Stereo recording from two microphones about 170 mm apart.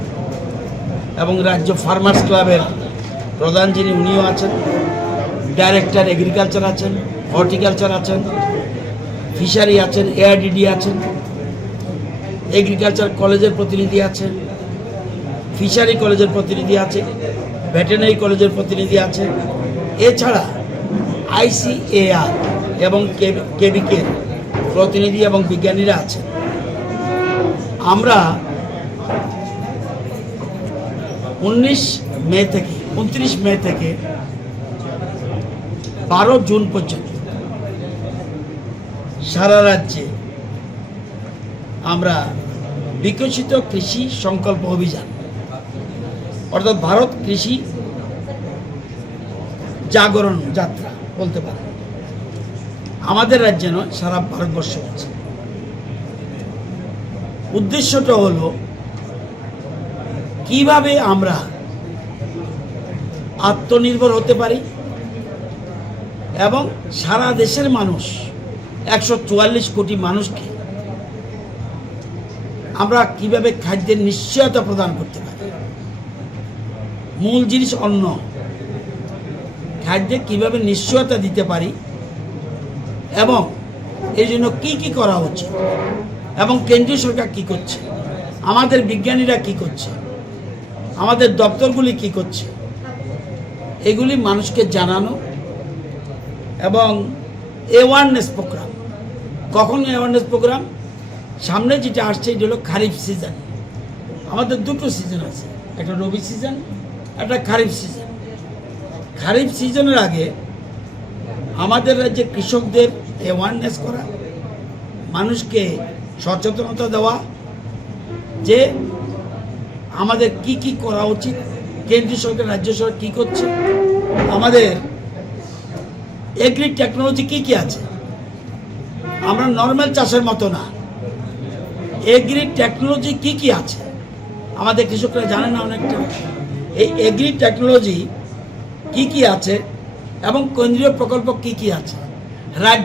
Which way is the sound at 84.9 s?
5° left (ahead or behind).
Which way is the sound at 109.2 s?
Centre (ahead or behind).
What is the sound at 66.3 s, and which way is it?
A man's voice, 5° left (ahead or behind).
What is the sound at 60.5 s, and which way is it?
A man's voice, centre (ahead or behind).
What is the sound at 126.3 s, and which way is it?
A man's voice, centre (ahead or behind).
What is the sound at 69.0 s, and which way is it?
A man's voice, 5° left (ahead or behind).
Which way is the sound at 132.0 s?
Centre (ahead or behind).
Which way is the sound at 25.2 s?
Centre (ahead or behind).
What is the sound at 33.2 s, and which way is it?
Speech, 35° left (ahead or behind).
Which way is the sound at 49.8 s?
5° left (ahead or behind).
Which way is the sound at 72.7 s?
Centre (ahead or behind).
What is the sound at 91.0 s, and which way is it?
A man's voice, centre (ahead or behind).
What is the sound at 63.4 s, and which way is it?
A man's voice, centre (ahead or behind).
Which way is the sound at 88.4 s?
Centre (ahead or behind).